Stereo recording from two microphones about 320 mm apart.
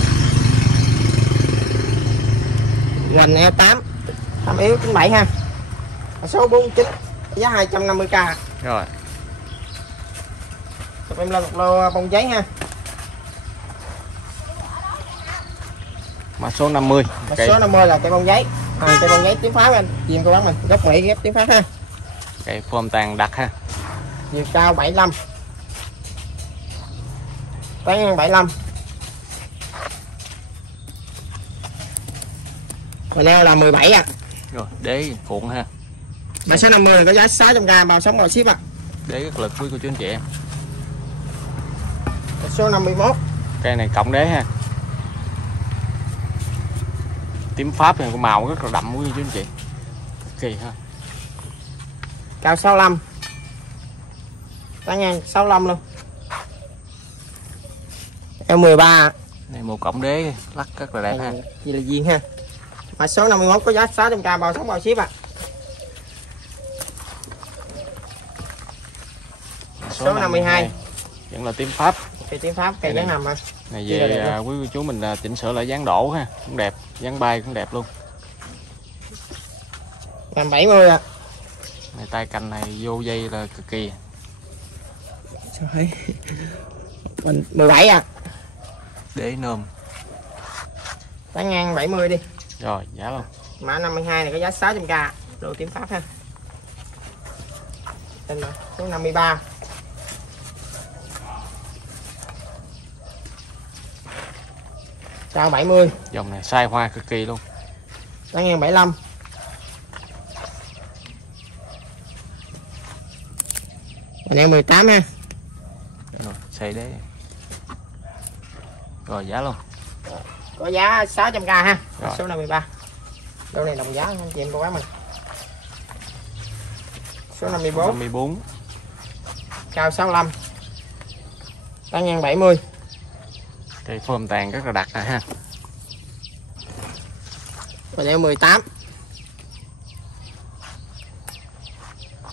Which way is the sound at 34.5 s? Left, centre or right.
Centre.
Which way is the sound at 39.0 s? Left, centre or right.
Centre.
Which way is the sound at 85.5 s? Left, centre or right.
Right.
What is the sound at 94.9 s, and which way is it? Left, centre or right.
Speech, centre.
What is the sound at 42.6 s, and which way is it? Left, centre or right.
Speech, centre.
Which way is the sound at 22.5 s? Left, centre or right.
Centre.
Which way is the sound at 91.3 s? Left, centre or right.
Centre.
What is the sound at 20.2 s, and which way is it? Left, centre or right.
Speech, right.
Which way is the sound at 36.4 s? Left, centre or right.
Right.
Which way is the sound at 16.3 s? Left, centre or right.
Centre.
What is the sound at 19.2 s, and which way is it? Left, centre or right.
Speech, centre.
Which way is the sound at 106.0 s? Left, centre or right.
Centre.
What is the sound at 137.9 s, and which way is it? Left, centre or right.
Speech, centre.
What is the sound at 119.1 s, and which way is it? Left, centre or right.
Speech, centre.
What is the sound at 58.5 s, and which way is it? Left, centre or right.
A man's voice, centre.